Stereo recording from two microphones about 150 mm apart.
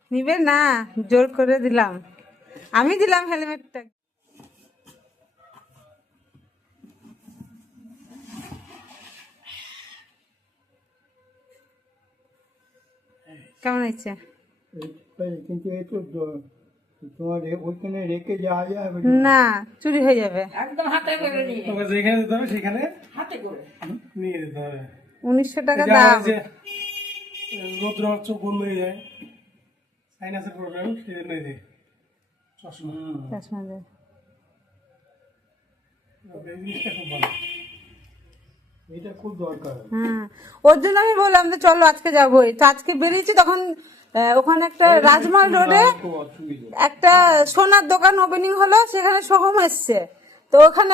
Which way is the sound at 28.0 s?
25° right (ahead or behind).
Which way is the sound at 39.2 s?
30° right (ahead or behind).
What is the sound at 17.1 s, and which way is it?
Speech, 20° right (ahead or behind).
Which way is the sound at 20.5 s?
40° right (ahead or behind).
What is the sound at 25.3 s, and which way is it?
Speech, 15° right (ahead or behind).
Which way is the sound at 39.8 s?
15° right (ahead or behind).